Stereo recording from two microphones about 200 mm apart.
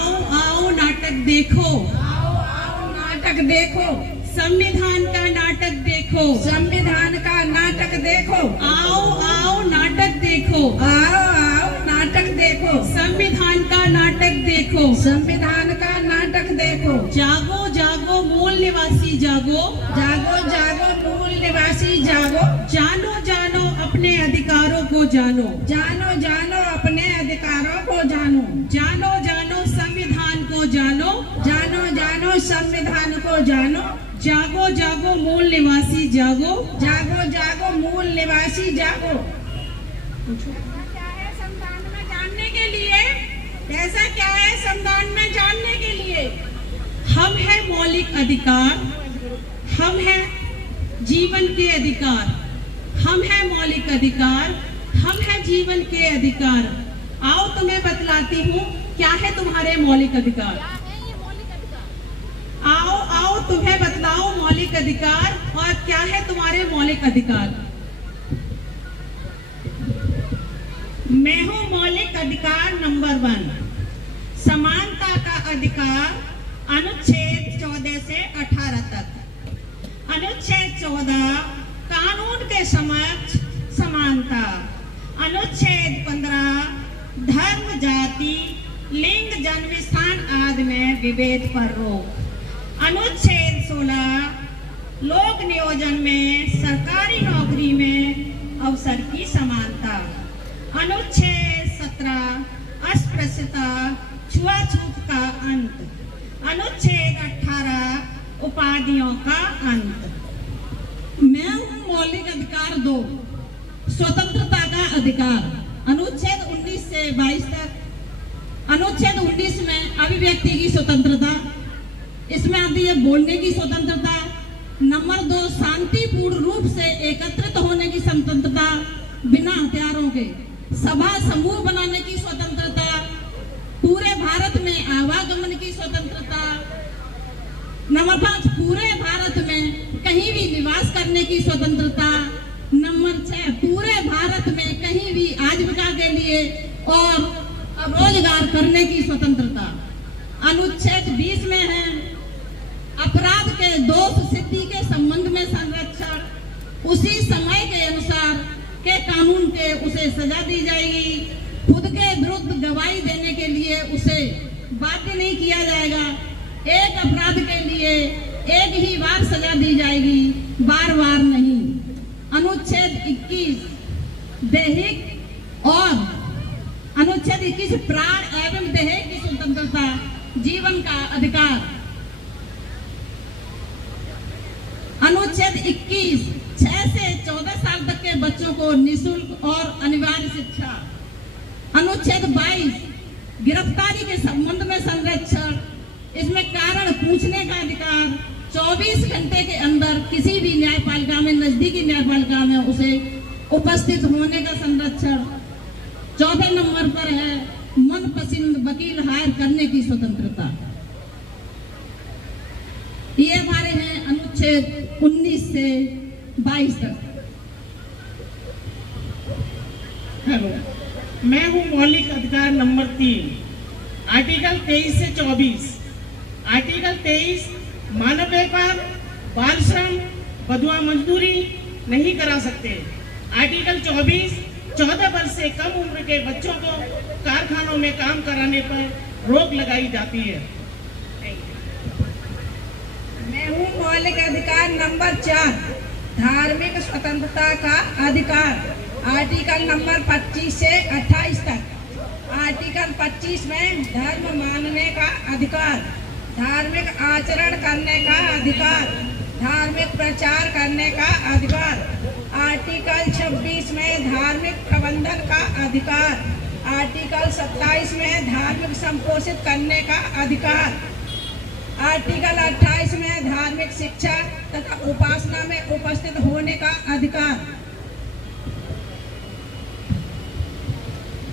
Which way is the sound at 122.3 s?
60° left (ahead or behind).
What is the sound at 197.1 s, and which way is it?
A man's voice, 60° left (ahead or behind).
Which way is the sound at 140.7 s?
60° left (ahead or behind).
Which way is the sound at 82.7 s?
60° left (ahead or behind).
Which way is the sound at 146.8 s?
60° left (ahead or behind).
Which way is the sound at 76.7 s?
60° left (ahead or behind).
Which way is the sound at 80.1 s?
60° left (ahead or behind).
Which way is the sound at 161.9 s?
60° left (ahead or behind).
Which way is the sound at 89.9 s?
60° left (ahead or behind).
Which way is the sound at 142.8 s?
60° left (ahead or behind).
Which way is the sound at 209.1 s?
55° left (ahead or behind).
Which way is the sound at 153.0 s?
60° left (ahead or behind).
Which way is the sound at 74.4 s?
60° left (ahead or behind).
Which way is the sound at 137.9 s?
60° left (ahead or behind).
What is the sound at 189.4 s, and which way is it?
A man's voice, 60° left (ahead or behind).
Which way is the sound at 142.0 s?
60° left (ahead or behind).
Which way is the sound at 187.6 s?
60° left (ahead or behind).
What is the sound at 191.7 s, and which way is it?
A man's voice, 60° left (ahead or behind).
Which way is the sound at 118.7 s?
55° left (ahead or behind).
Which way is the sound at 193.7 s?
55° left (ahead or behind).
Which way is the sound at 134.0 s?
60° left (ahead or behind).